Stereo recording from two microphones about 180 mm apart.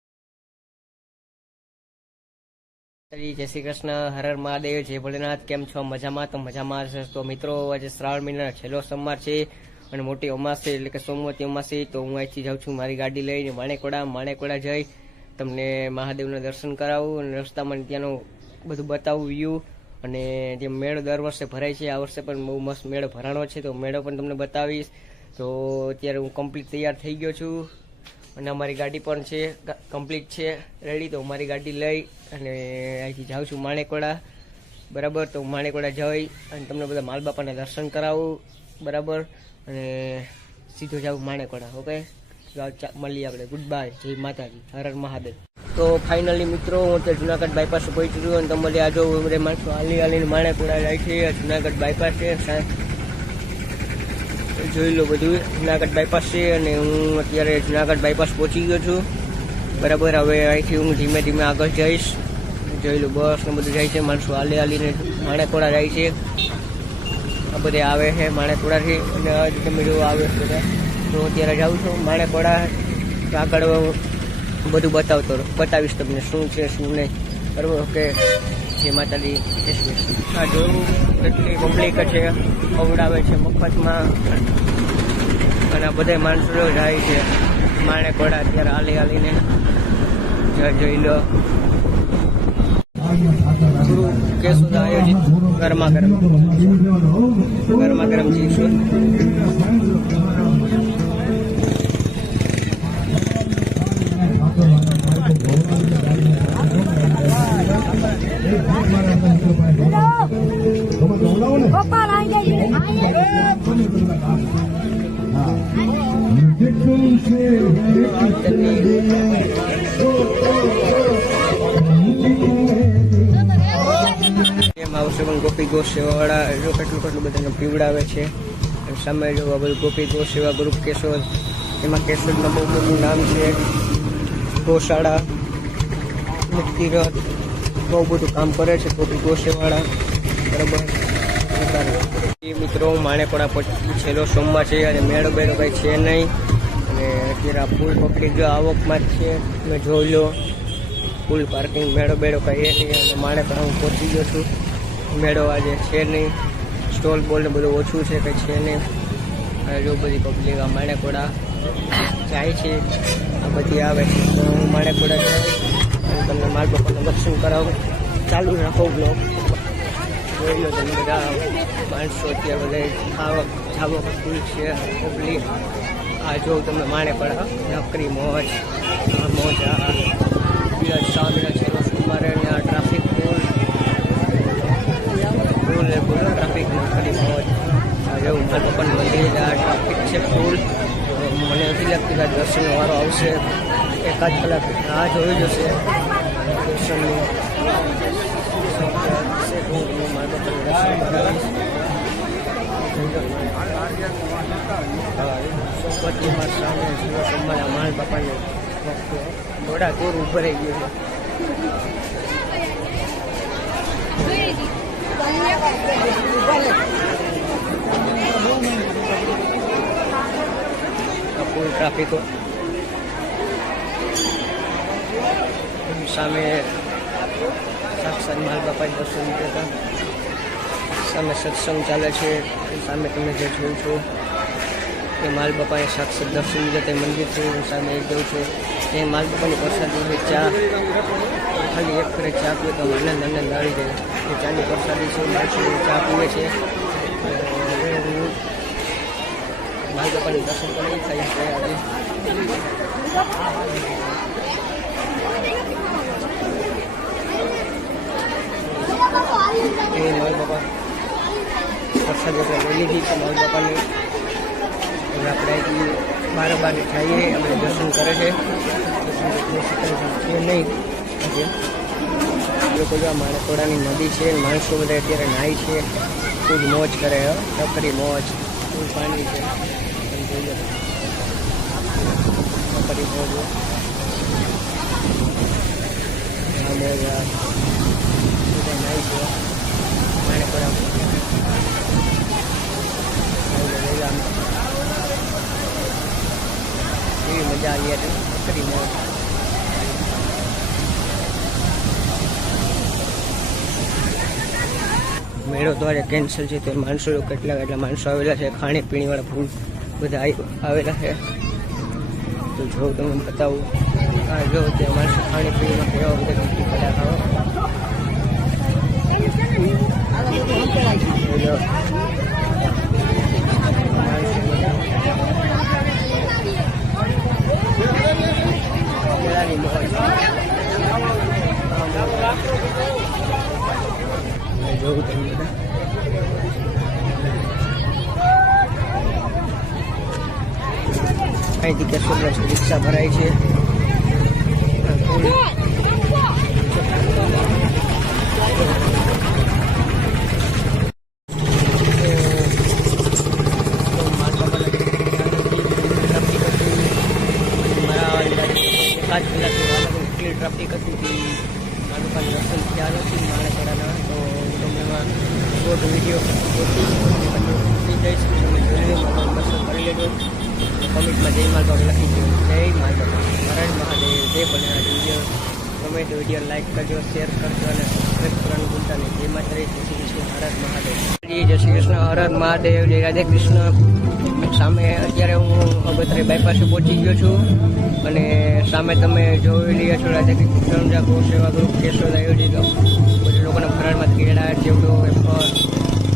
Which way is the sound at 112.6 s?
55° left (ahead or behind).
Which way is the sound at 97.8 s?
Centre (ahead or behind).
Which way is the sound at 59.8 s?
Centre (ahead or behind).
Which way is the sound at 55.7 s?
Centre (ahead or behind).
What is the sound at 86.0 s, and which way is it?
Speech, 10° left (ahead or behind).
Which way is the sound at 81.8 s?
5° left (ahead or behind).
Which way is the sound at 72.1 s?
10° left (ahead or behind).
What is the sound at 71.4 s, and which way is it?
Speech, centre (ahead or behind).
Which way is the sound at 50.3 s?
10° right (ahead or behind).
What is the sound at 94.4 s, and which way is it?
Speech, centre (ahead or behind).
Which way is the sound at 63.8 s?
Centre (ahead or behind).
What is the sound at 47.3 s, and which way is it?
Speech, 5° right (ahead or behind).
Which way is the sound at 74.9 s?
5° left (ahead or behind).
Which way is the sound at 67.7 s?
5° left (ahead or behind).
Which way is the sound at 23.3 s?
Centre (ahead or behind).